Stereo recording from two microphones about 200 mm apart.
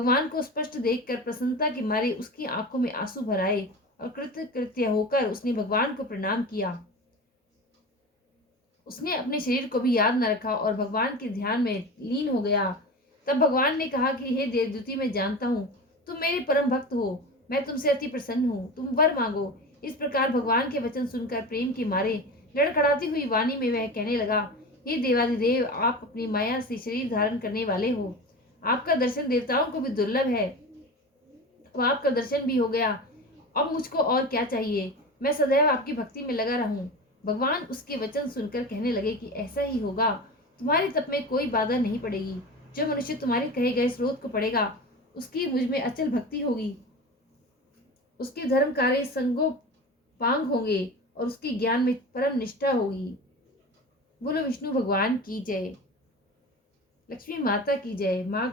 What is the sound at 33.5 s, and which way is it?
A woman's voice, 50° left (ahead or behind).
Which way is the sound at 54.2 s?
50° left (ahead or behind).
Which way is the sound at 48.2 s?
50° left (ahead or behind).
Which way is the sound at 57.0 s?
45° left (ahead or behind).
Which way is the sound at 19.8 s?
50° left (ahead or behind).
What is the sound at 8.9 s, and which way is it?
A woman's voice, 45° left (ahead or behind).